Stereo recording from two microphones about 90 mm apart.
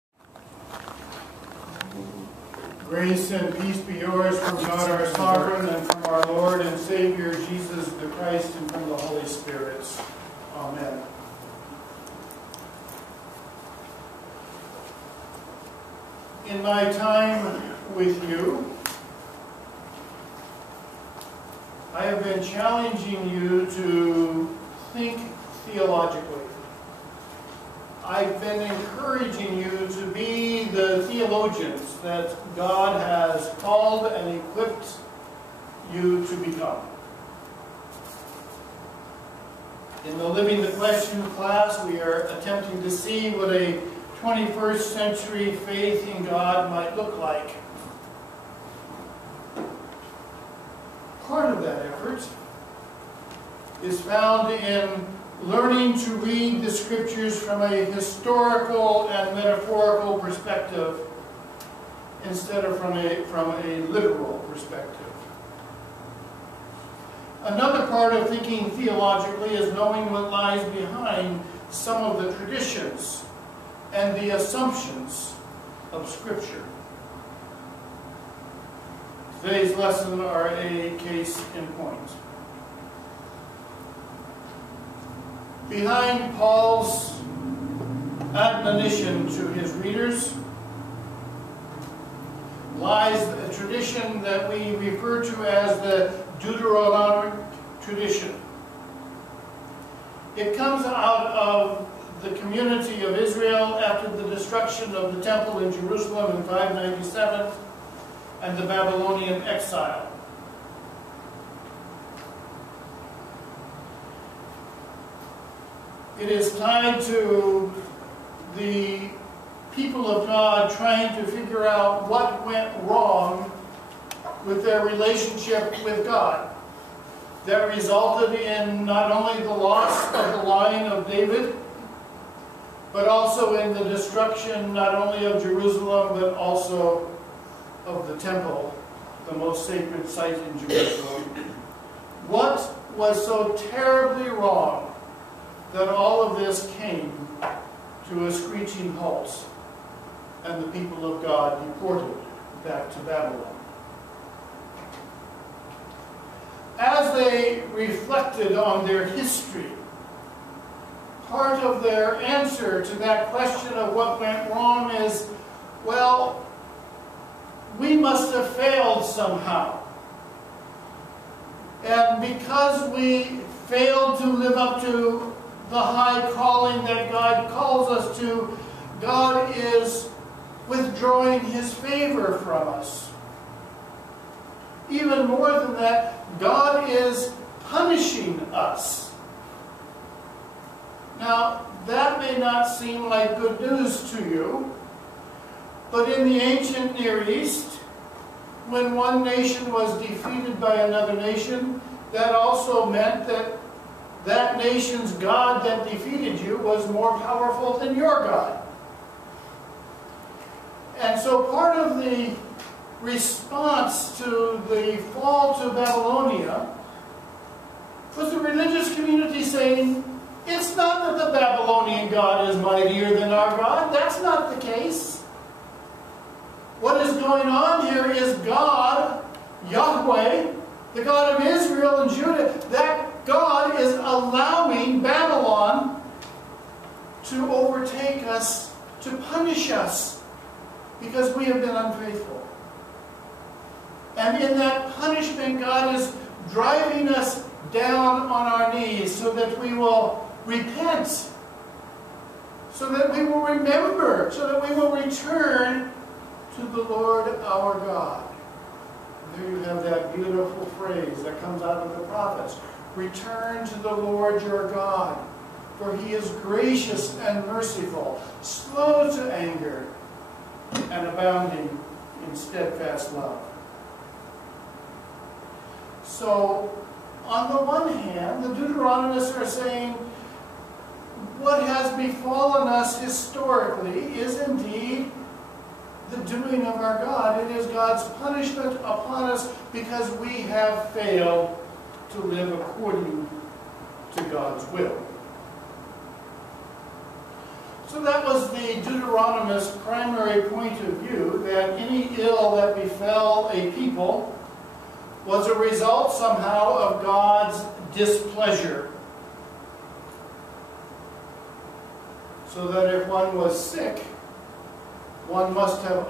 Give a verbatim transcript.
Grace and peace be yours from God our Sovereign, and from our Lord and Savior Jesus the Christ, and from the Holy Spirit. Amen. In my time with you, I have been challenging you to think theologically. I've been encouraging you to be the theologians that God has called and equipped you to become. In the Living the Question class, we are attempting to see what a twenty-first century faith in God might look like. Part of that effort is found in learning to read the Scriptures from a historical and metaphorical perspective instead of from a, from a literal perspective. Another part of thinking theologically is knowing what lies behind some of the traditions and the assumptions of Scripture. Today's lesson are a case in point. Behind Paul's admonition to his readers lies a tradition that we refer to as the Deuteronomic tradition. It comes out of the community of Israel after the destruction of the temple in Jerusalem in five ninety-seven and the Babylonian exile. It is tied to the people of God trying to figure out what went wrong with their relationship with God. That resulted in not only the loss of the line of David, but also in the destruction not only of Jerusalem, but also of the temple, the most sacred site in Jerusalem. What was so terribly wrong that all of this came to a screeching halt and the people of God deported back to Babylon? As they reflected on their history, part of their answer to that question of what went wrong is, well, we must have failed somehow. And because we fail to live up to the high calling that God calls us to, God is withdrawing His favor from us. Even more than that, God is punishing us. Now, that may not seem like good news to you, but in the ancient Near East, when one nation was defeated by another nation, that also meant that that nation's God that defeated you was more powerful than your God. And so part of the response to the fall to Babylonia was the religious community saying, it's not that the Babylonian God is mightier than our God. That's not the case. What is going on here is God, Yahweh, the God of Israel and Judah, that God is allowing Babylon to overtake us, to punish us, because we have been unfaithful. And in that punishment, God is driving us down on our knees so that we will repent, so that we will remember, so that we will return to the Lord our God. There you have that beautiful phrase that comes out of the prophets. Return to the Lord your God, for He is gracious and merciful, slow to anger, and abounding in steadfast love. So, on the one hand, the Deuteronomists are saying, what has befallen us historically is indeed the doing of our God. It is God's punishment upon us because we have failed to live according to God's will. So that was the Deuteronomist's primary point of view, that any ill that befell a people was a result somehow of God's displeasure. So that if one was sick, one must have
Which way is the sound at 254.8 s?
15° left (ahead or behind).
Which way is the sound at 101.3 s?
20° left (ahead or behind).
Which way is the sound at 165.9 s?
Centre (ahead or behind).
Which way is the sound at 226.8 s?
Centre (ahead or behind).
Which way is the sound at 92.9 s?
Centre (ahead or behind).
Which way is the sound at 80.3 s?
10° left (ahead or behind).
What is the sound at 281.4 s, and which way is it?
Speech, 5° left (ahead or behind).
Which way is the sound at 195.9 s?
Centre (ahead or behind).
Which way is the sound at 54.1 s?
5° left (ahead or behind).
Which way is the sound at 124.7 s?
15° left (ahead or behind).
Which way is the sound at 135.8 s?
5° left (ahead or behind).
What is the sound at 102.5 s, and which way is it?
A man's voice, 5° left (ahead or behind).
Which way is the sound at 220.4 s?
5° left (ahead or behind).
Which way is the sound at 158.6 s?
15° left (ahead or behind).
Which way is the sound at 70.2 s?
25° left (ahead or behind).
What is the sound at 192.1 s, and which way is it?
A man's voice, 10° left (ahead or behind).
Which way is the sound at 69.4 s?
15° left (ahead or behind).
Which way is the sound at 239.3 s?
Centre (ahead or behind).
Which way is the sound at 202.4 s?
5° left (ahead or behind).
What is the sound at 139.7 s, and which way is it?
Speech, 25° left (ahead or behind).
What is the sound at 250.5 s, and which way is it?
A man's voice, 10° left (ahead or behind).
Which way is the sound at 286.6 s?
5° left (ahead or behind).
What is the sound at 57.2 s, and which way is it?
A woman's voice, 5° left (ahead or behind).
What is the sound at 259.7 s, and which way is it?
A man's voice, 10° left (ahead or behind).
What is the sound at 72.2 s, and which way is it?
A man's voice, 5° left (ahead or behind).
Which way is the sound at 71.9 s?
20° left (ahead or behind).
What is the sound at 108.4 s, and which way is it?
Speech, 20° left (ahead or behind).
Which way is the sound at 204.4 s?
15° left (ahead or behind).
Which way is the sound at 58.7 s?
15° left (ahead or behind).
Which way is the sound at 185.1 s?
5° left (ahead or behind).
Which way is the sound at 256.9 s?
10° left (ahead or behind).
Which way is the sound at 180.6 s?
10° left (ahead or behind).